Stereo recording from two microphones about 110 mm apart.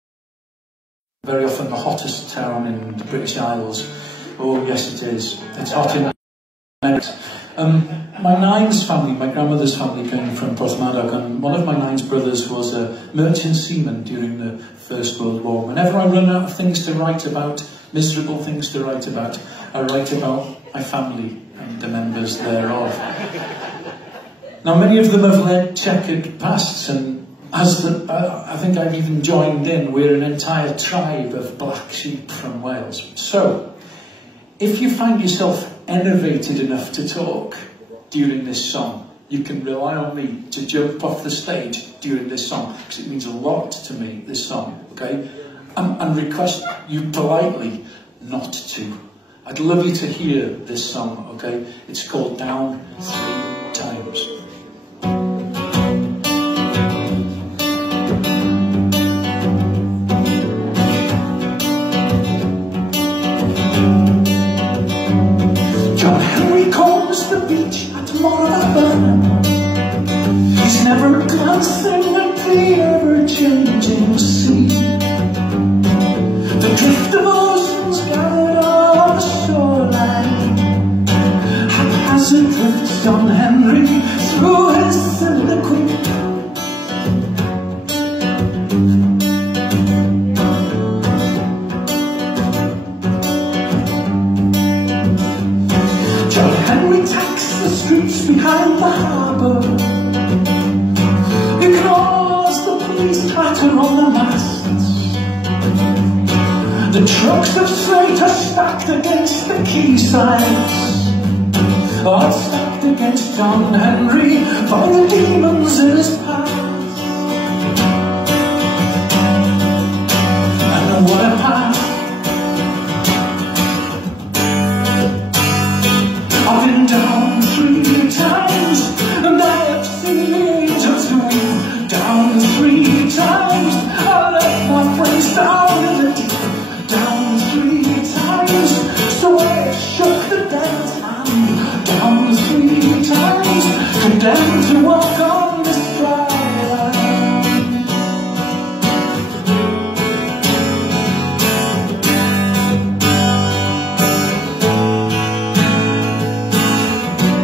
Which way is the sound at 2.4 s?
20° right (ahead or behind).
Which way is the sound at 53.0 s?
45° right (ahead or behind).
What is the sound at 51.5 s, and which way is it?
Speech, 30° right (ahead or behind).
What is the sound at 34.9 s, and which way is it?
A man's voice, 40° right (ahead or behind).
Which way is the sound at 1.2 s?
45° right (ahead or behind).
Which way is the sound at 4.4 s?
40° right (ahead or behind).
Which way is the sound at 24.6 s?
40° right (ahead or behind).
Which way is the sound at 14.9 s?
40° right (ahead or behind).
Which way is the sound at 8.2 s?
45° right (ahead or behind).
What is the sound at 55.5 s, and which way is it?
Music, 40° right (ahead or behind).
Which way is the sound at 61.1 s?
45° right (ahead or behind).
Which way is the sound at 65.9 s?
35° right (ahead or behind).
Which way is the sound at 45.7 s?
45° right (ahead or behind).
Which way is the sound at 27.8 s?
40° right (ahead or behind).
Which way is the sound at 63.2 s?
40° right (ahead or behind).